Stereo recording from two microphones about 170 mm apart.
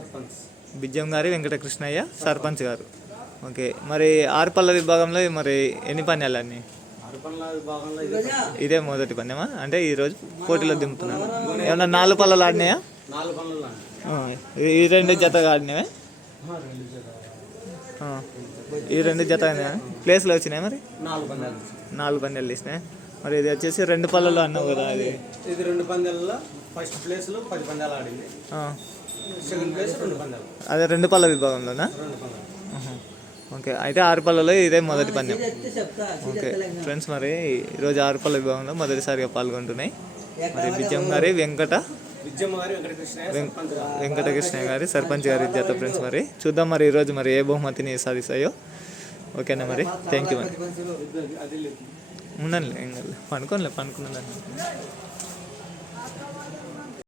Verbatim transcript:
బిజ్జంగారి వెంకటకృష్ణయ్య సర్పంచ్ గారు. ఓకే, మరి ఆరుపల్ల విభాగంలో మరి ఎన్ని పందాలన్నీ? ఇదే మొదటి పందెమా? అంటే ఈరోజు పోటీలో దింపుతున్నాను. ఏమన్నా నాలుగు పళ్ళలు ఆడినాయా? ఈ రెండు జతగా ఆడినావే? ఈ రెండు జత ప్లేస్లో వచ్చినాయి. మరి నాలుగు పందాలు తీసినాయి. మరి ఇది వచ్చేసి రెండు పళ్ళలో అన్నావు కదా, అది ఇది రెండు పందాలలో ఫస్ట్ ప్లేస్లో పది పందాలు ఆడింది, సెకండ్ ప్లేస్ రెండు పందాలు. అదే రెండు పళ్ళ విభాగంలోనా? ఓకే, అయితే ఆరు పళ్ళలో ఇదే మొదటి పందెం. ఓకే ఫ్రెండ్స్, మరి ఈరోజు ఆరు పళ్ళ విభాగంలో మొదటిసారిగా పాల్గొంటున్నాయి మరి బిజ్జం గారి వెంకట వెంకటకృష్ణయ్య గారి సర్పంచ్ గారి జత. ఫ్రెండ్స్, మరి చూద్దాం మరి ఈరోజు మరి ఏ బహుమతిని సాధిస్తాయో. ఓకేనా, మరి థ్యాంక్ యూ. మరి ఉండండి, ఏం కాదు, పనుకోనిలే పనుకున్నాను.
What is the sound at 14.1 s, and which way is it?
A man's voice, 50° left (ahead or behind).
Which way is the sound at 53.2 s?
20° left (ahead or behind).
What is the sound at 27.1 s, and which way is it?
Speech, 15° right (ahead or behind).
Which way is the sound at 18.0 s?
25° left (ahead or behind).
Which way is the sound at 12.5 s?
25° left (ahead or behind).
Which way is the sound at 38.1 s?
10° right (ahead or behind).